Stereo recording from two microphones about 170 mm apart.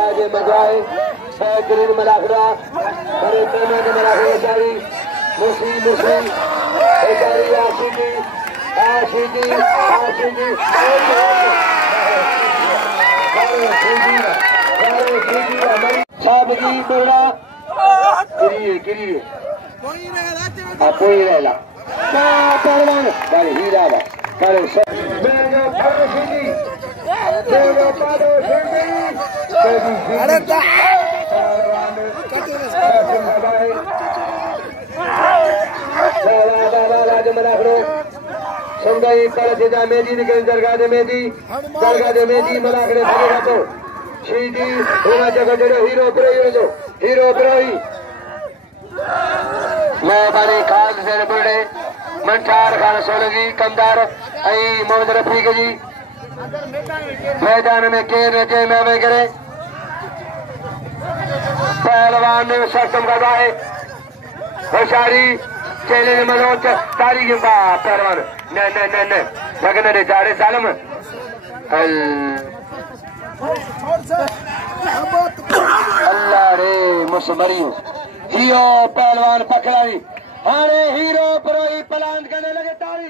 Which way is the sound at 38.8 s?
70° right (ahead or behind).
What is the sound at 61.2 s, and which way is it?
Music, 20° right (ahead or behind).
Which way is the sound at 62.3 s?
20° right (ahead or behind).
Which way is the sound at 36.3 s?
55° right (ahead or behind).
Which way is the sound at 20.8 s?
50° right (ahead or behind).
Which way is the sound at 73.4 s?
Centre (ahead or behind).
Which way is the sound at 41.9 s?
70° right (ahead or behind).